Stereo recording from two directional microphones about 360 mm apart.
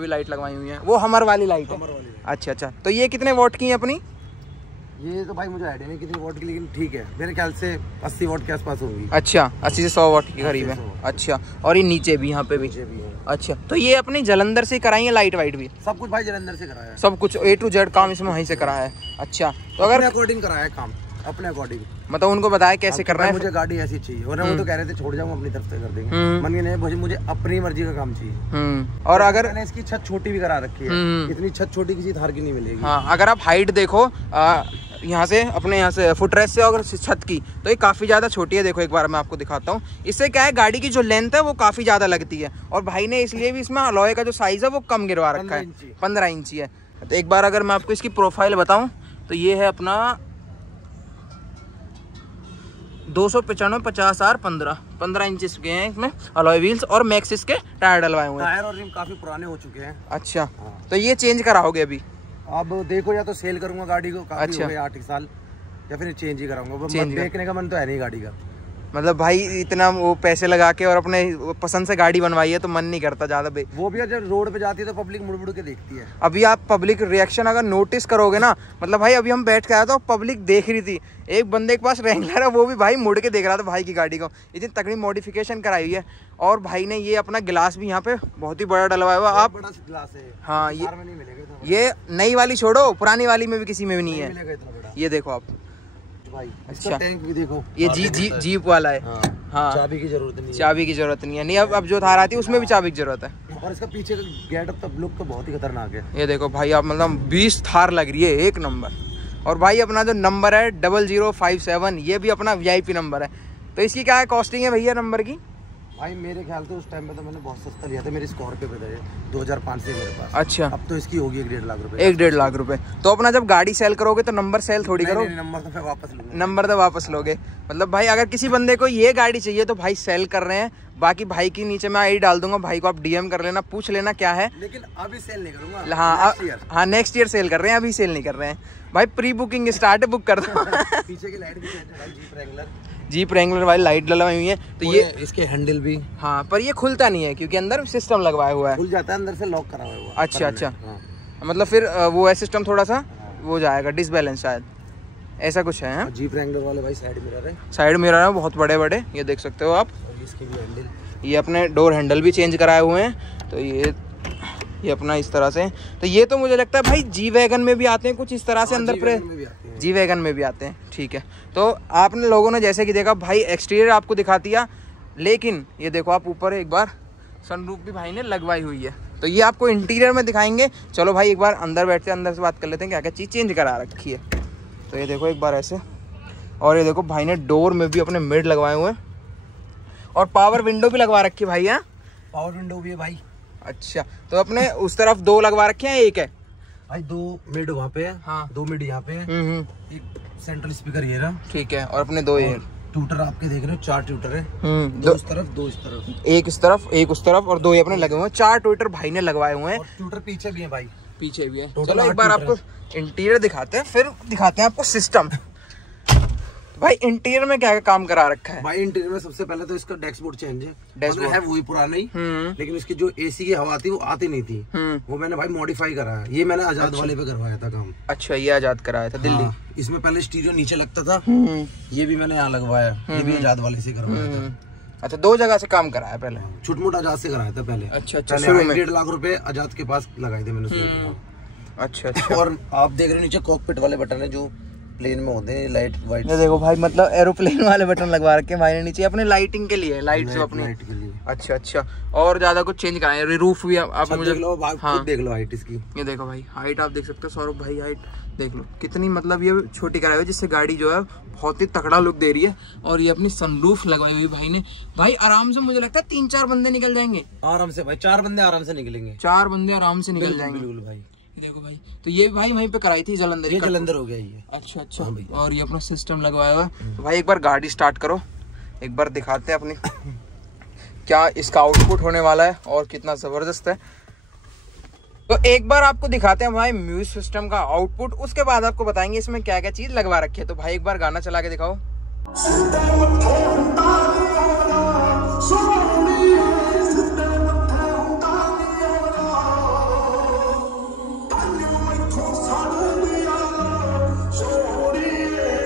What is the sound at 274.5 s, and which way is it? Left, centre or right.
Speech, centre.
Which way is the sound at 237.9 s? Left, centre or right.
Centre.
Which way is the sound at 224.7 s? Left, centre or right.
Centre.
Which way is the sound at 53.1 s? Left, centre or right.
Centre.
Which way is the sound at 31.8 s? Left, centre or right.
Centre.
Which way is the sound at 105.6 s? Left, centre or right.
Centre.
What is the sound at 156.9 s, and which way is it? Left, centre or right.
Speech, left.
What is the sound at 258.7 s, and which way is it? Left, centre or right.
Speech, centre.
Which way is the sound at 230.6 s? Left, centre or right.
Centre.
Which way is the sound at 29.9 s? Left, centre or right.
Centre.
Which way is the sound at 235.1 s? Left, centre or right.
Centre.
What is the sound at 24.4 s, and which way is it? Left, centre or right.
Speech, centre.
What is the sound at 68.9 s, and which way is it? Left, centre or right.
Speech, centre.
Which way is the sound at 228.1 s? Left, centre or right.
Centre.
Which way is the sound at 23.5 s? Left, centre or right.
Centre.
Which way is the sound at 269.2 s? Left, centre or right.
Centre.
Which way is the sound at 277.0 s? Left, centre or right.
Centre.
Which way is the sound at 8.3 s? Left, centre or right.
Centre.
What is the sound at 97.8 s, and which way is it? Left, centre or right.
A man's voice, centre.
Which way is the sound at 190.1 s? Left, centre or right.
Centre.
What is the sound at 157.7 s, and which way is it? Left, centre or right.
Speech, centre.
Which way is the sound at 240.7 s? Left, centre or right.
Centre.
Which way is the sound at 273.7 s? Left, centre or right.
Right.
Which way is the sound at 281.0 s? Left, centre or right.
Centre.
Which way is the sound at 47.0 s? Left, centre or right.
Centre.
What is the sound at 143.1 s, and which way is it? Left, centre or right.
Speech, centre.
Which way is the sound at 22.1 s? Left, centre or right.
Centre.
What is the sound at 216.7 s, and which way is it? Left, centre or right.
Speech, centre.